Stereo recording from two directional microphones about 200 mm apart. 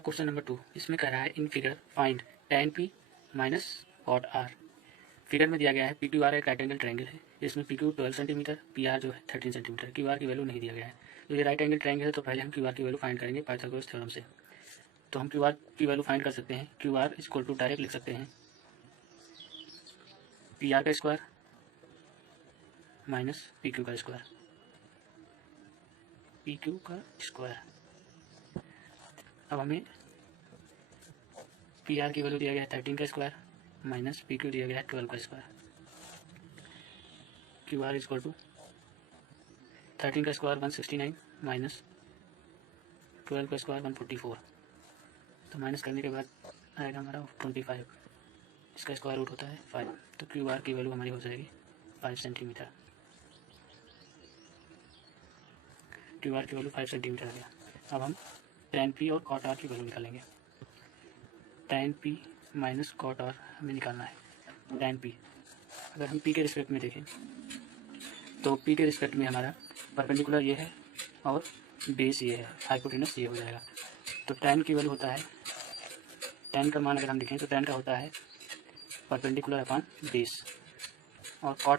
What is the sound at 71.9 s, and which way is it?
Speech, 10° left (ahead or behind).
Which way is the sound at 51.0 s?
40° right (ahead or behind).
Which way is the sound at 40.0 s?
Centre (ahead or behind).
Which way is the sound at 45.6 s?
5° left (ahead or behind).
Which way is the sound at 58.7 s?
5° left (ahead or behind).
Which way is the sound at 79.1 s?
10° left (ahead or behind).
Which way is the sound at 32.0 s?
Centre (ahead or behind).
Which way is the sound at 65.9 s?
5° left (ahead or behind).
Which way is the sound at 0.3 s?
Centre (ahead or behind).